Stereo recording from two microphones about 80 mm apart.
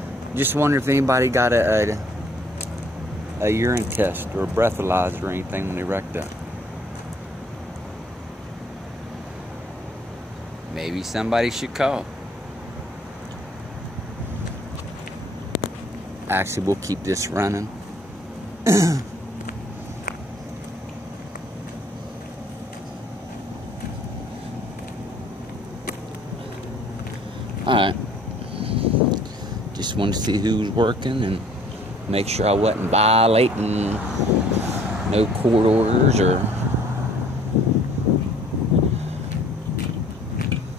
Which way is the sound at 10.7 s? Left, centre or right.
Centre.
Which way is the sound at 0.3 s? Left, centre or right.
Right.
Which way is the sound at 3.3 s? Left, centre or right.
Right.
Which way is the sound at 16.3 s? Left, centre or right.
Right.